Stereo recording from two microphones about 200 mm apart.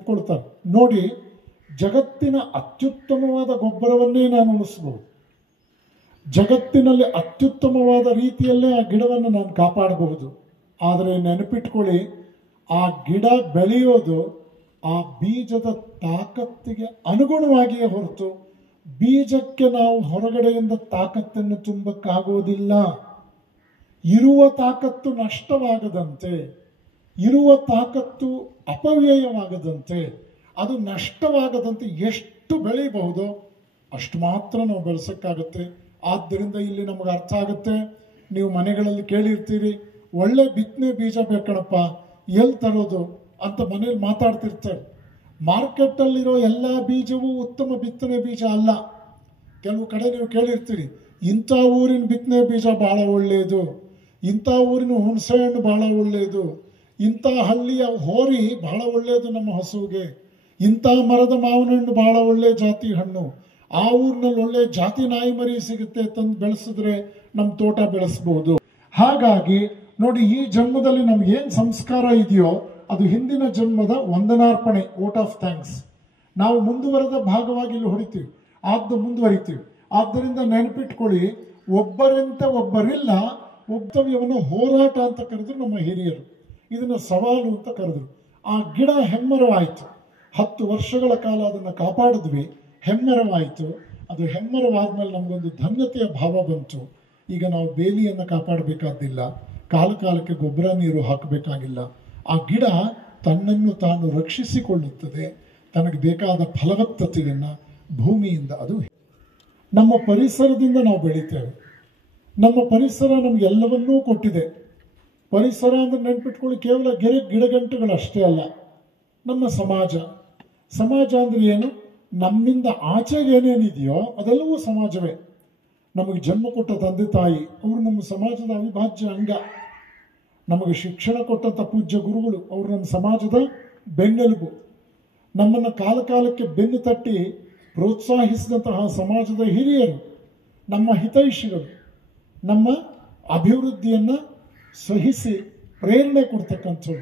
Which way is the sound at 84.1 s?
30° right (ahead or behind).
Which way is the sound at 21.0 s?
35° right (ahead or behind).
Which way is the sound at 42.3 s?
30° right (ahead or behind).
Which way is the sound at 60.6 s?
25° right (ahead or behind).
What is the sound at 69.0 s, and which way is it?
A man's voice, 10° left (ahead or behind).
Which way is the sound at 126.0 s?
30° right (ahead or behind).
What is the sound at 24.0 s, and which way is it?
Speech, 30° right (ahead or behind).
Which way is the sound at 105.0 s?
30° right (ahead or behind).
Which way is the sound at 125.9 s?
30° right (ahead or behind).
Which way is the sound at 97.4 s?
30° right (ahead or behind).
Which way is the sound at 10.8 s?
30° right (ahead or behind).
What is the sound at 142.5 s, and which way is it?
Speech, 30° right (ahead or behind).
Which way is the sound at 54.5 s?
25° right (ahead or behind).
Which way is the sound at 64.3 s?
30° right (ahead or behind).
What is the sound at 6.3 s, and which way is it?
Speech, 30° right (ahead or behind).